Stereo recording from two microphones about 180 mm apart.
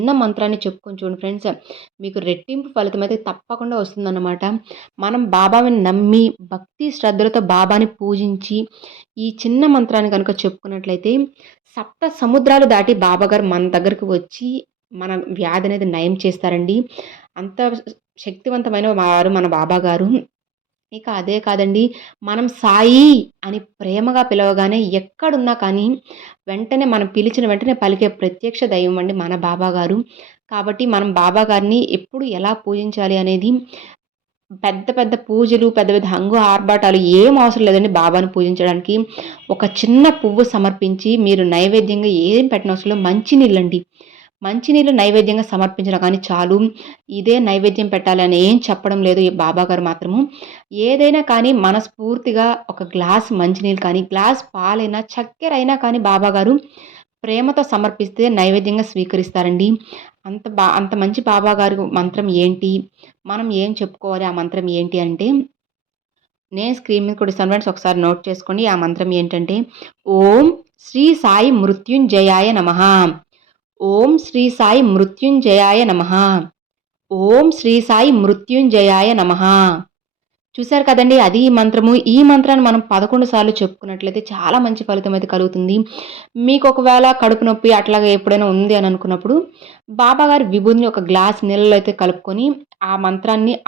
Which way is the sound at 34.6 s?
40° right (ahead or behind).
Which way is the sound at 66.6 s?
40° right (ahead or behind).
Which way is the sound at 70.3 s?
40° right (ahead or behind).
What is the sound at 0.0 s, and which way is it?
Speech, 35° right (ahead or behind).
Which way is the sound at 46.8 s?
40° right (ahead or behind).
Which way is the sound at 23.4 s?
45° right (ahead or behind).